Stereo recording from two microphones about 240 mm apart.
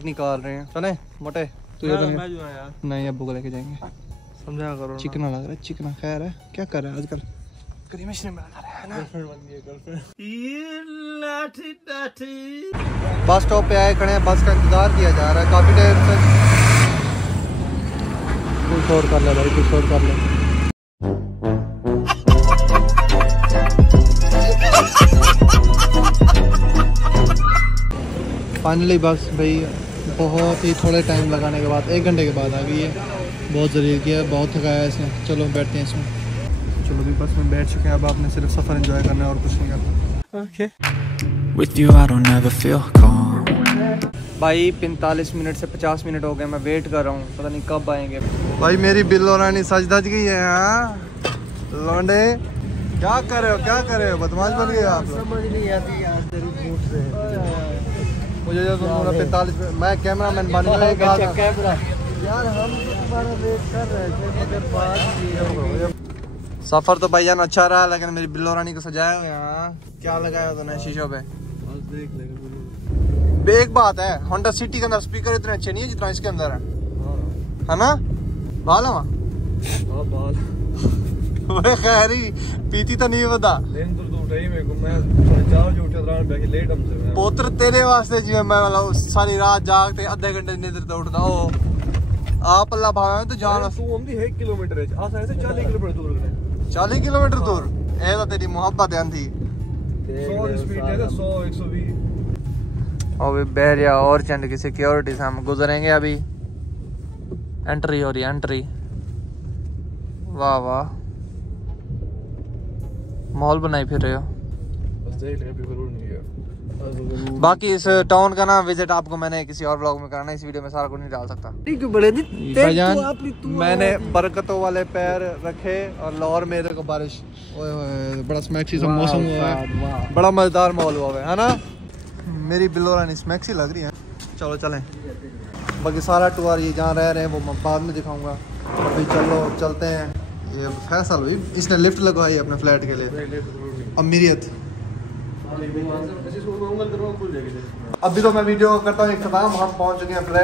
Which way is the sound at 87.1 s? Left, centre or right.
Left.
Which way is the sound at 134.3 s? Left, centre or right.
Centre.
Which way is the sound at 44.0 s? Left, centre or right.
Centre.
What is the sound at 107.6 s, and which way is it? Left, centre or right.
Speech, centre.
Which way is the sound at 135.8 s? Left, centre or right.
Centre.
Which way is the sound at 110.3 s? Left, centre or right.
Centre.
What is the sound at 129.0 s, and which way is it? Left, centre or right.
A man's voice, centre.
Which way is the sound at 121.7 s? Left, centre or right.
Centre.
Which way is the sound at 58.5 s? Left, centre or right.
Centre.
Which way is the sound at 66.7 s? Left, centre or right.
Left.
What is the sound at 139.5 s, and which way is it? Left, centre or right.
A man's voice, centre.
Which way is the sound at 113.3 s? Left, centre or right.
Centre.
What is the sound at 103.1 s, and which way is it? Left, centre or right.
Speech, centre.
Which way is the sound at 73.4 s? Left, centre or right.
Centre.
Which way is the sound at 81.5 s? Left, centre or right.
Left.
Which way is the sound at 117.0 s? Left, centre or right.
Centre.